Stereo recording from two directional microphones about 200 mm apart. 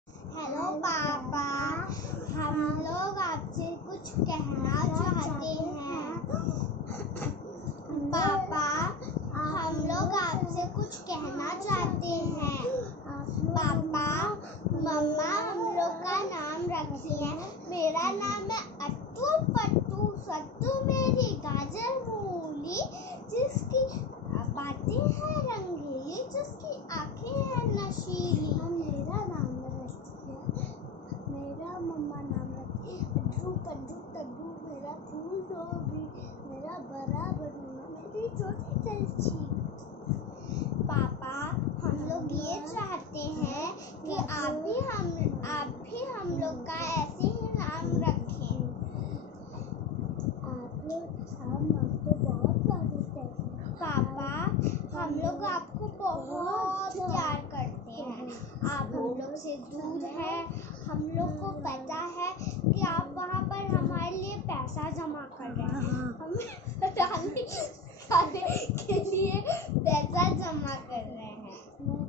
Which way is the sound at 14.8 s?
15° left (ahead or behind).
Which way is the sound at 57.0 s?
15° left (ahead or behind).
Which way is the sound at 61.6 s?
15° left (ahead or behind).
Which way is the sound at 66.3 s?
15° left (ahead or behind).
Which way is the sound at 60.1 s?
10° left (ahead or behind).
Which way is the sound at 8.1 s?
15° left (ahead or behind).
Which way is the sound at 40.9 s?
15° left (ahead or behind).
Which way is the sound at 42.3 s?
10° left (ahead or behind).